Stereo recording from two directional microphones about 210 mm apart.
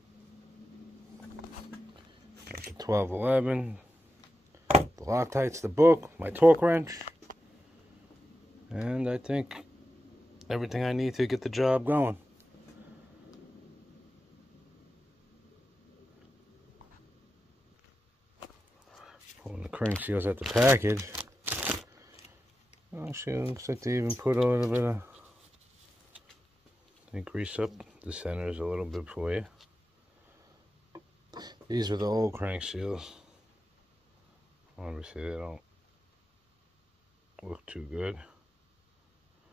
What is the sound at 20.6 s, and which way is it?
Crumpling, 10° right (ahead or behind).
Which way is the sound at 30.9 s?
20° right (ahead or behind).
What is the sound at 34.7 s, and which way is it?
Speech, 5° right (ahead or behind).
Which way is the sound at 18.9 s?
Centre (ahead or behind).